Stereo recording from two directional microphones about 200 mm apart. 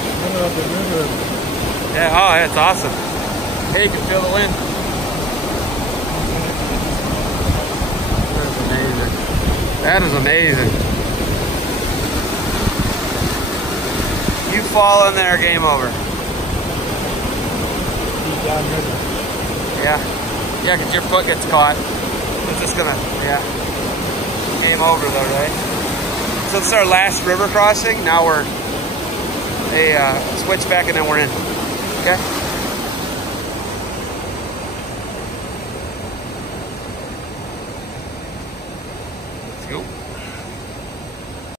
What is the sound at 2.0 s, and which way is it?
Speech, 10° left (ahead or behind).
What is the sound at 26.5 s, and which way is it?
Speech, 15° left (ahead or behind).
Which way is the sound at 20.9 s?
25° left (ahead or behind).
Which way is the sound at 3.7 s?
25° left (ahead or behind).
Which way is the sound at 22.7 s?
15° left (ahead or behind).